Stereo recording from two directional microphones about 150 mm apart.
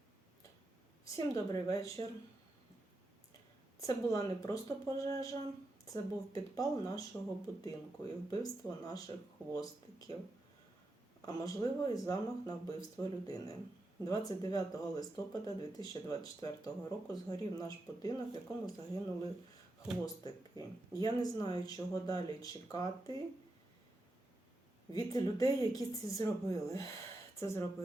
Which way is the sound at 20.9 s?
25° left (ahead or behind).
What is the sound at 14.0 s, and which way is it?
Speech, 25° left (ahead or behind).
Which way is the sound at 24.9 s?
25° left (ahead or behind).